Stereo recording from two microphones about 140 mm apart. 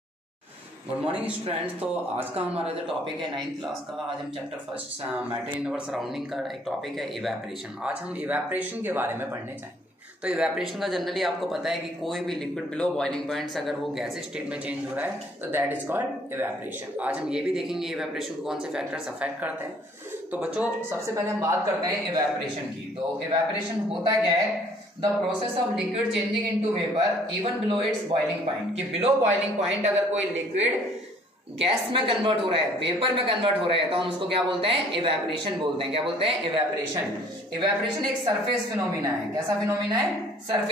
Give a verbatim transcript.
Good morning students. तो आज का हमारा जो टॉपिक है नाइन्थ क्लास का, आज हम chapter first matter in our surrounding का एक टॉपिक है इवेपोरेशन। आज हम इवेपोरेशन के बारे में पढ़ने जाएंगे। तो इवेपोरेशन का जनरली आपको पता है कि कोई भी लिक्विड बिलो बॉइलिंग पॉइंट्स अगर वो गैसेस स्टेट में चेंज हो रहा है तो दैट इज कॉल्ड इवेपोरेशन। आज हम ये भी देखेंगे इवेपोरेशन को कौन से फैक्टर्स अफेक्ट करते हैं। तो बच्चों सबसे पहले हम बात करते हैं इवेपोरेशन की। तो इवेपोरेशन होता क्या है? The process of liquid changing into vapour even below it's boiling point. कि बिलो बॉइलिंग पॉइंट अगर कोई लिक्विड गैस में कन्वर्ट हो रहा है, वेपर में कन्वर्ट हो रहा है, तो हम उसको क्या बोलते हैं? इवेपोरेशन बोलते हैं। क्या बोलते हैं? इवेपोरेशन। इवेपोरेशन एक सरफेस फिनोमिना है। कैसा फिनोमिना है? सरफेस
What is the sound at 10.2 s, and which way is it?
Speech, 5° right (ahead or behind).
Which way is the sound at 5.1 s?
10° right (ahead or behind).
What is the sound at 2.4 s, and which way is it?
Speech, 50° right (ahead or behind).